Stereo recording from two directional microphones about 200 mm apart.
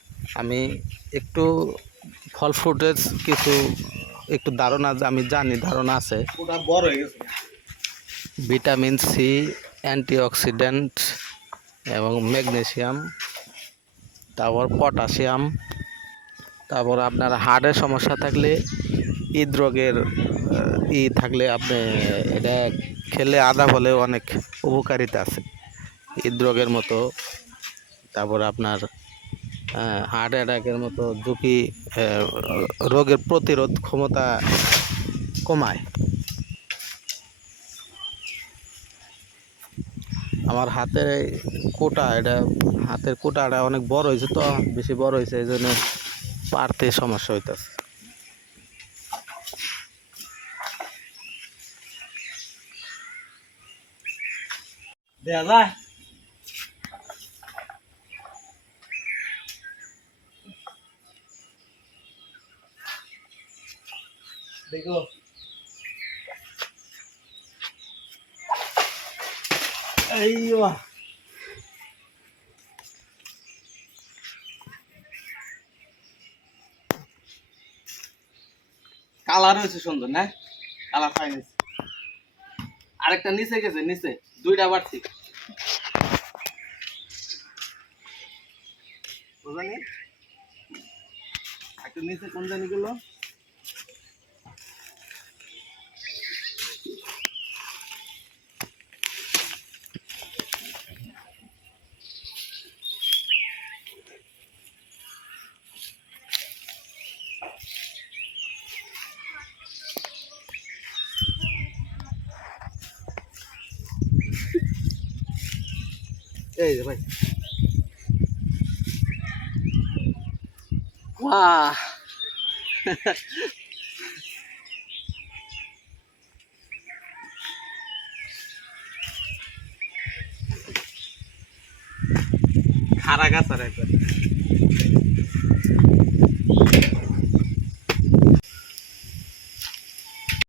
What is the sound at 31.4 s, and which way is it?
Speech, 50° right (ahead or behind).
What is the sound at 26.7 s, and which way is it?
Speech, 40° right (ahead or behind).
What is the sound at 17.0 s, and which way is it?
Speech, 50° right (ahead or behind).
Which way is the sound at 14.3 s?
40° right (ahead or behind).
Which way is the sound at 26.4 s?
55° right (ahead or behind).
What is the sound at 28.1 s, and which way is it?
A man's voice, 30° right (ahead or behind).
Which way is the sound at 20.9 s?
50° right (ahead or behind).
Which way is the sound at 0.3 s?
25° right (ahead or behind).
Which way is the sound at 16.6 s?
35° right (ahead or behind).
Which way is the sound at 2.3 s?
35° right (ahead or behind).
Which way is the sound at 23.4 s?
55° right (ahead or behind).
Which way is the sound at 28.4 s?
45° right (ahead or behind).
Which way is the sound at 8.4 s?
50° right (ahead or behind).